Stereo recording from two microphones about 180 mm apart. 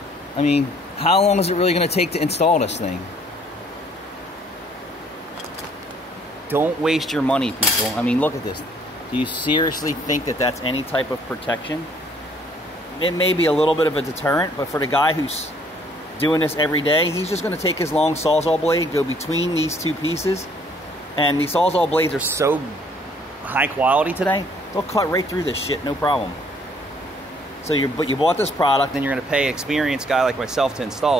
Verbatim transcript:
I mean, how long is it really going to take to install this thing? Don't waste your money, people. I mean, look at this. Do you seriously think that that's any type of protection? It may be a little bit of a deterrent, but for the guy who's doing this every day, he's just going to take his long Sawzall blade, go between these two pieces, and these Sawzall blades are so high quality today, they'll cut right through this shit, no problem. So you but you bought this product, then you're going to pay an experienced guy like myself to install it.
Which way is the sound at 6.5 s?
5° right (ahead or behind).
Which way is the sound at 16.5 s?
30° left (ahead or behind).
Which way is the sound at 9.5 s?
25° left (ahead or behind).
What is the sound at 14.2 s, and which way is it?
Speech, 20° left (ahead or behind).